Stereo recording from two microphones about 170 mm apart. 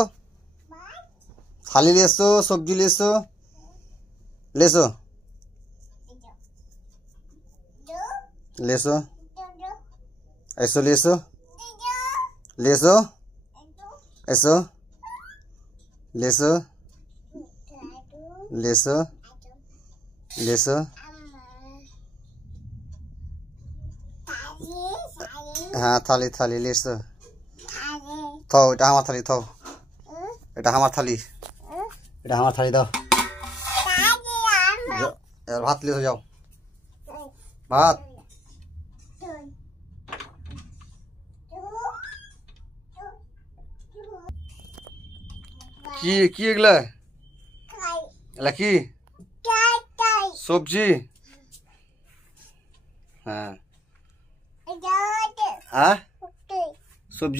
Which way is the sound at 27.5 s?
10° left (ahead or behind).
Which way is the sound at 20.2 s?
5° left (ahead or behind).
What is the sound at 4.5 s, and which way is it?
Speech, 10° left (ahead or behind).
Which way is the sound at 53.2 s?
10° left (ahead or behind).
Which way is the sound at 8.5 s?
10° left (ahead or behind).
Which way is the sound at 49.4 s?
10° left (ahead or behind).